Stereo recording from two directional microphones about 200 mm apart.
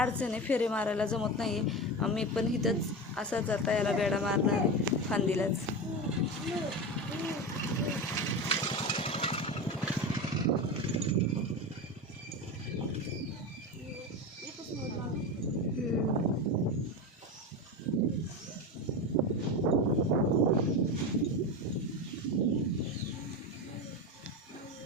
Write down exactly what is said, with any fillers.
अडचणी फेरे मारायला जमत नाही आहे. मी पण इथंच असाच आता याला बेडा मारणार फांदीलाच.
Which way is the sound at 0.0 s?
5° left (ahead or behind).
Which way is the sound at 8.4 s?
30° left (ahead or behind).